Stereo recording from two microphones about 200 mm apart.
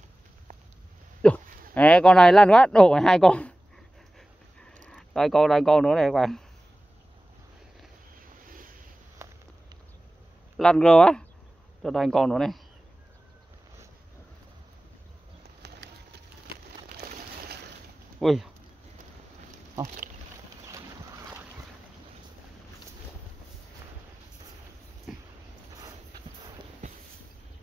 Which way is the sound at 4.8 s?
5° left (ahead or behind).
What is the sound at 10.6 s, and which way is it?
A man's voice, 5° left (ahead or behind).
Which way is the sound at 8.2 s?
45° right (ahead or behind).